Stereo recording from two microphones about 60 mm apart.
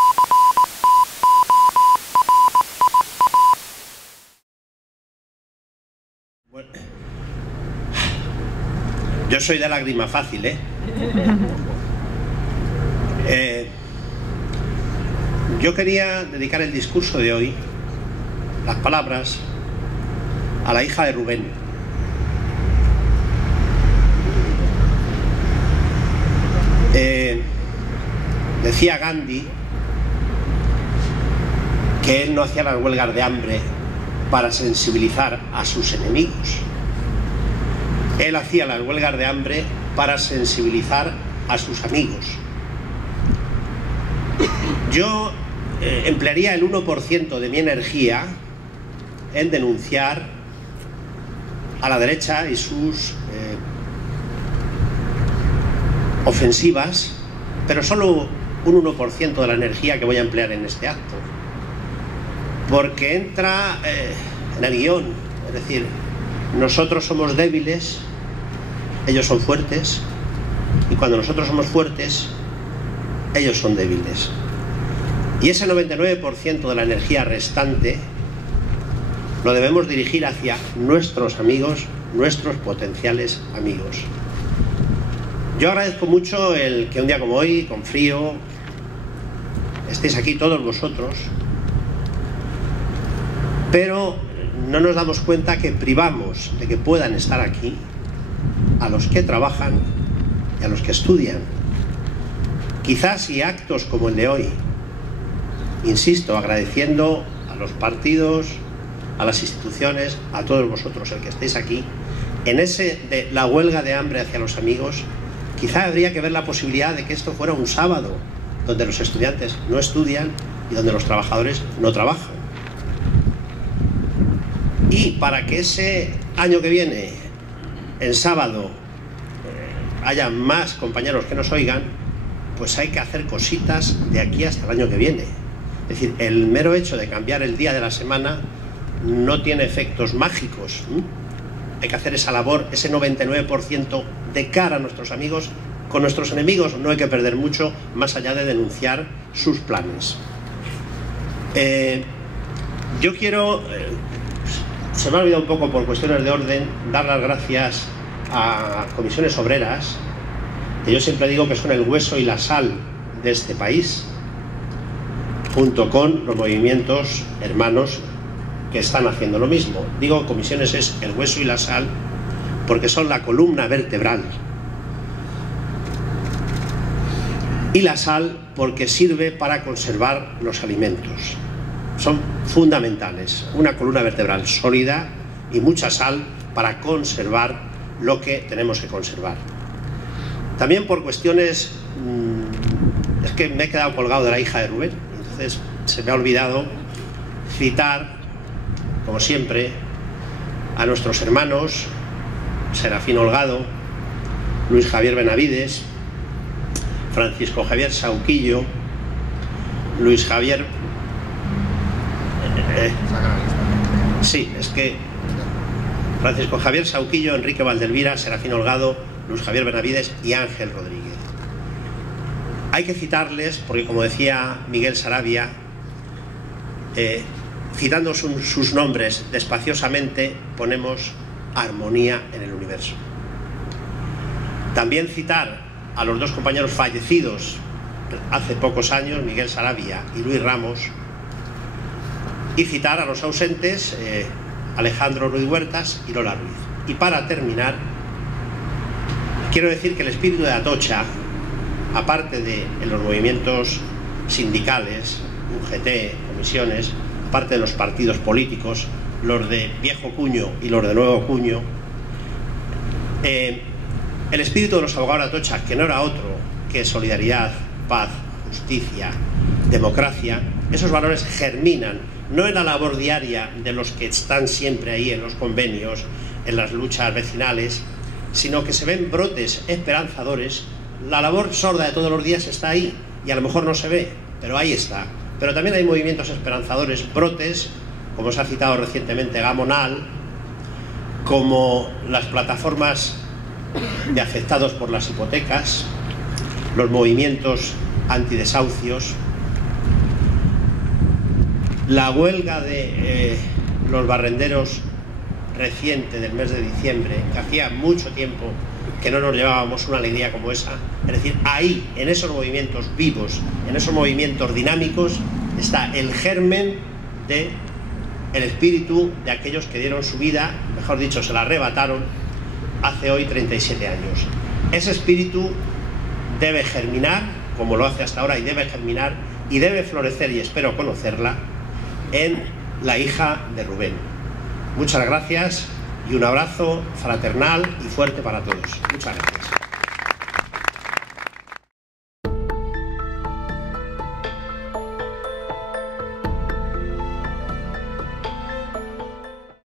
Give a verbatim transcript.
Yo soy de lágrima fácil, ¿eh? eh yo quería dedicar el discurso de hoy, las palabras, a la hija de Rubén. Eh, decía Gandhi que él no hacía las huelgas de hambre para sensibilizar a sus enemigos. Él hacía las huelgas de hambre para sensibilizar a sus amigos. Yo eh, emplearía el uno por ciento de mi energía en denunciar a la derecha y sus eh, ofensivas, pero solo un uno por ciento de la energía que voy a emplear en este acto, porque entra eh, en el guión, es decir, nosotros somos débiles, ellos son fuertes, y cuando nosotros somos fuertes, ellos son débiles. Y ese noventa y nueve por ciento de la energía restante lo debemos dirigir hacia nuestros amigos, nuestros potenciales amigos. Yo agradezco mucho el que un día como hoy, con frío, estéis aquí todos vosotros, pero no nos damos cuenta que privamos de que puedan estar aquí a los que trabajan y a los que estudian. Quizás si actos como el de hoy, insisto, agradeciendo a los partidos, a las instituciones, a todos vosotros el que estéis aquí, en ese de la huelga de hambre hacia los amigos, quizá habría que ver la posibilidad de que esto fuera un sábado, donde los estudiantes no estudian y donde los trabajadores no trabajan. Y para que ese año que viene, en sábado, eh, haya más compañeros que nos oigan, pues hay que hacer cositas de aquí hasta el año que viene. Es decir, el mero hecho de cambiar el día de la semana no tiene efectos mágicos. ¿Mm? Hay que hacer esa labor, ese noventa y nueve por ciento de cara a nuestros amigos. Con nuestros enemigos no hay que perder mucho, más allá de denunciar sus planes. Eh, yo quiero... Eh, Se me ha olvidado un poco, por cuestiones de orden, dar las gracias a comisiones obreras, que yo siempre digo que son el hueso y la sal de este país, junto con los movimientos hermanos que están haciendo lo mismo. Digo, comisiones es el hueso y la sal porque son la columna vertebral, y la sal porque sirve para conservar los alimentos. Son fundamentales, una columna vertebral sólida y mucha sal para conservar lo que tenemos que conservar. También por cuestiones... Mmm, es que me he quedado colgado de la hija de Rubén, entonces se me ha olvidado citar, como siempre, a nuestros hermanos Serafín Holgado, Luis Javier Benavides, Francisco Javier Sauquillo, Luis Javier... Eh, sí, es que Francisco Javier Sauquillo, Enrique Valdelvira, Serafín Holgado, Luis Javier Benavides y Ángel Rodríguez. Hay que citarles porque, como decía Miguel Saravia, eh, citando su, sus nombres despaciosamente ponemos armonía en el universo. También citar a los dos compañeros fallecidos hace pocos años, Miguel Saravia y Luis Ramos, y citar a los ausentes, eh, Alejandro Ruiz Huertas y Lola Ruiz. Y para terminar, quiero decir que el espíritu de Atocha, aparte de en los movimientos sindicales, U G T, comisiones, aparte de los partidos políticos, los de viejo cuño y los de nuevo cuño, eh, el espíritu de los abogados de Atocha, que no era otro que solidaridad, paz, justicia, democracia, esos valores germinan no en la labor diaria de los que están siempre ahí en los convenios, en las luchas vecinales, sino que se ven brotes esperanzadores. La labor sorda de todos los días está ahí y a lo mejor no se ve, pero ahí está. Pero también hay movimientos esperanzadores, brotes, como se ha citado recientemente Gamonal, como las plataformas de afectados por las hipotecas, los movimientos antidesahucios, la huelga de eh, los barrenderos reciente del mes de diciembre, que hacía mucho tiempo que no nos llevábamos una alegría como esa. Es decir, ahí, en esos movimientos vivos, en esos movimientos dinámicos, está el germen de el espíritu de aquellos que dieron su vida, mejor dicho, se la arrebataron hace hoy treinta y siete años. Ese espíritu debe germinar, como lo hace hasta ahora, y debe germinar y debe florecer, y espero conocerla, en la hija de Rubén. Muchas gracias y un abrazo fraternal y fuerte para todos. Muchas gracias.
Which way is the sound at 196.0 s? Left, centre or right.
Right.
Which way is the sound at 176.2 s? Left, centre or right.
Right.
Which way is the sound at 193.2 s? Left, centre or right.
Right.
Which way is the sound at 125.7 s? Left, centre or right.
Right.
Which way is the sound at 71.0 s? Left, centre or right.
Right.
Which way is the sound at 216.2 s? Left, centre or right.
Right.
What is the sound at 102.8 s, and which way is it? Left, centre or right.
A man's voice, right.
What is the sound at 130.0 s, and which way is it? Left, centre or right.
A man's voice, right.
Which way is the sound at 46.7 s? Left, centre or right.
Right.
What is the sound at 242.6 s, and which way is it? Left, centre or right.
A man's voice, right.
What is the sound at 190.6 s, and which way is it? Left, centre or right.
A man's voice, right.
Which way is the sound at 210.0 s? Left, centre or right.
Right.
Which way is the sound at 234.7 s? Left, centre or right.
Right.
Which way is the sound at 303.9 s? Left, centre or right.
Right.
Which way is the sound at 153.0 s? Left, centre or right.
Right.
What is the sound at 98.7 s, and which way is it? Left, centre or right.
A man's voice, right.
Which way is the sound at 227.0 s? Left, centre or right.
Right.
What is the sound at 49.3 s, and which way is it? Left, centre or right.
A man's voice, right.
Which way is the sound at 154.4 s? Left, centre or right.
Right.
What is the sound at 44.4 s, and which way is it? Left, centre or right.
Music, right.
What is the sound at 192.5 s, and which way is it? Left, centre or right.
Vehicle, right.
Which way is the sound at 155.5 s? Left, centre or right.
Right.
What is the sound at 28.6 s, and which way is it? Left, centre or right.
Speech, right.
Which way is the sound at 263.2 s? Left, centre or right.
Right.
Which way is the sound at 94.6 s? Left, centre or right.
Right.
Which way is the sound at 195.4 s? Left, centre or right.
Right.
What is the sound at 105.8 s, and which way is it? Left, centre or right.
A man's voice, right.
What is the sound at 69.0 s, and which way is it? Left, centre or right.
A man's voice, right.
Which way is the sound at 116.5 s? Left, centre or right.
Right.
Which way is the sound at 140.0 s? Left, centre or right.
Right.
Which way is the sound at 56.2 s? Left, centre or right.
Right.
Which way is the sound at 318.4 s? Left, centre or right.
Right.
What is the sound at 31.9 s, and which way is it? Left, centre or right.
A man's voice, right.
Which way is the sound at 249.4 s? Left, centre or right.
Right.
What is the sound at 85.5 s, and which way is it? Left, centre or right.
A man's voice, right.